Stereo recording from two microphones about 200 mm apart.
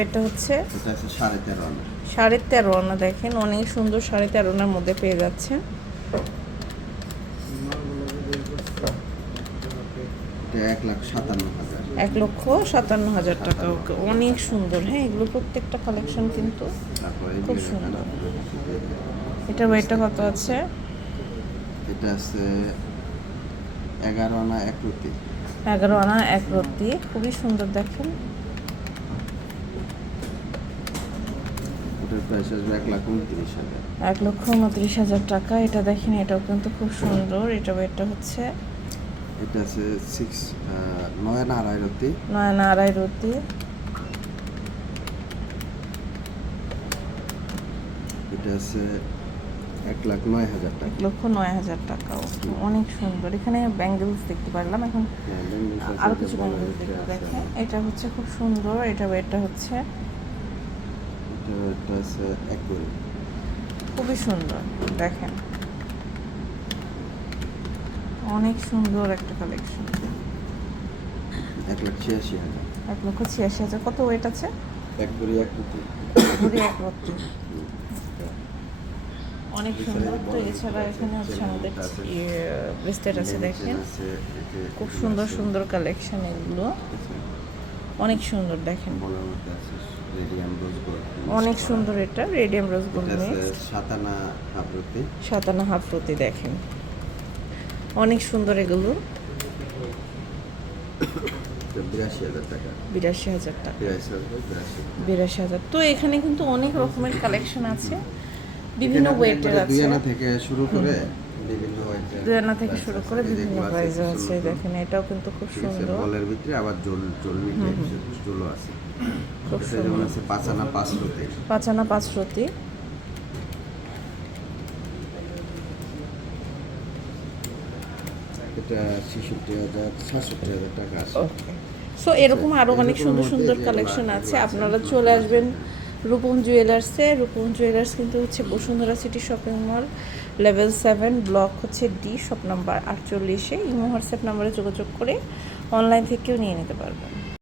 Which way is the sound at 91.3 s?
15° right (ahead or behind).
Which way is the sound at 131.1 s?
30° right (ahead or behind).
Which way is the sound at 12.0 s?
30° right (ahead or behind).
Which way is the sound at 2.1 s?
15° right (ahead or behind).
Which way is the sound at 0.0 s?
10° right (ahead or behind).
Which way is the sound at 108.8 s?
20° right (ahead or behind).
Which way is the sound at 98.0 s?
40° right (ahead or behind).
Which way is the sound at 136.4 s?
25° right (ahead or behind).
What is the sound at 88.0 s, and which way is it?
Speech, 30° right (ahead or behind).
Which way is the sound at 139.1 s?
40° right (ahead or behind).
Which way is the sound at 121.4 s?
10° right (ahead or behind).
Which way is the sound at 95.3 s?
25° right (ahead or behind).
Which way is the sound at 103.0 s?
40° right (ahead or behind).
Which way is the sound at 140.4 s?
30° right (ahead or behind).